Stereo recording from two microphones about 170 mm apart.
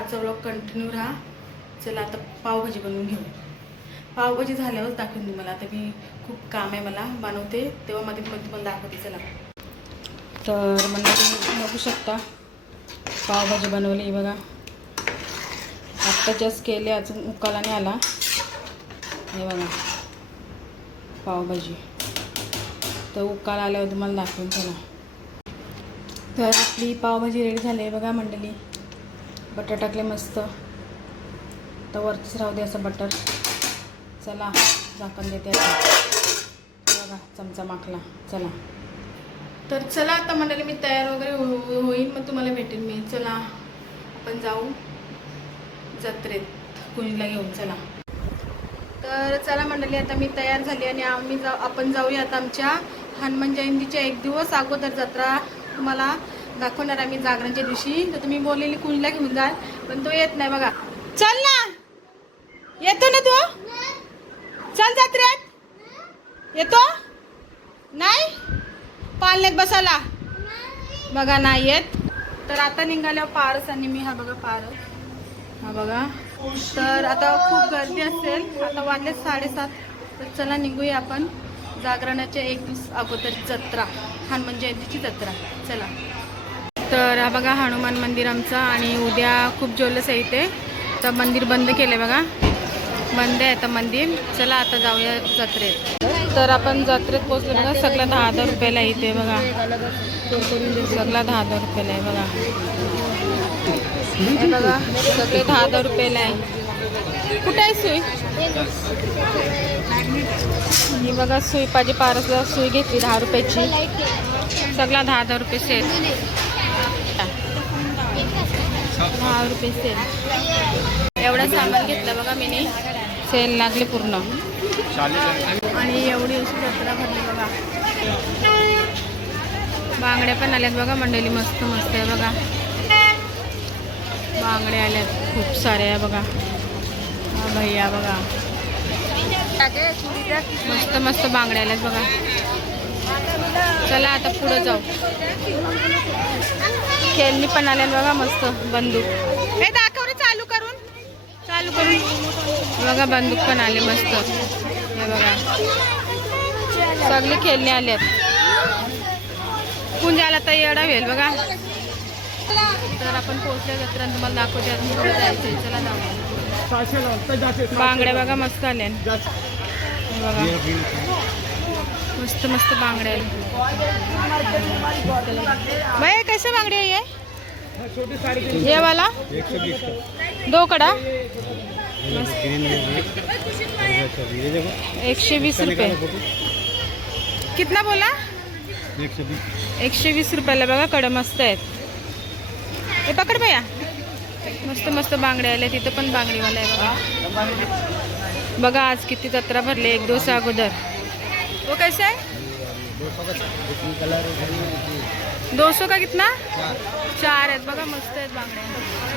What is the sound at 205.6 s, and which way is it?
Speech, 10° left (ahead or behind).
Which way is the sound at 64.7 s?
10° left (ahead or behind).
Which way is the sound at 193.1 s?
20° left (ahead or behind).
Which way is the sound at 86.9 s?
5° left (ahead or behind).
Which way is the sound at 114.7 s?
5° left (ahead or behind).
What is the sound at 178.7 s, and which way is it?
Speech, 10° left (ahead or behind).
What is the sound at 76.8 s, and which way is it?
Speech, centre (ahead or behind).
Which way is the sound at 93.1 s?
Centre (ahead or behind).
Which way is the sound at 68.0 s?
Centre (ahead or behind).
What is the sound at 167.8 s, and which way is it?
Speech, 5° left (ahead or behind).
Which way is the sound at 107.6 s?
5° right (ahead or behind).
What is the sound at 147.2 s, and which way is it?
A woman's voice, centre (ahead or behind).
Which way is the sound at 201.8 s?
Centre (ahead or behind).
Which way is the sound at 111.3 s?
10° right (ahead or behind).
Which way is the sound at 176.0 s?
15° left (ahead or behind).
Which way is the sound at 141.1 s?
Centre (ahead or behind).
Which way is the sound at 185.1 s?
10° left (ahead or behind).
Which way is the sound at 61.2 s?
Centre (ahead or behind).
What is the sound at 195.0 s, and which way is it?
Speech, 5° left (ahead or behind).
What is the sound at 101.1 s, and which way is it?
A woman's voice, centre (ahead or behind).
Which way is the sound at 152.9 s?
Centre (ahead or behind).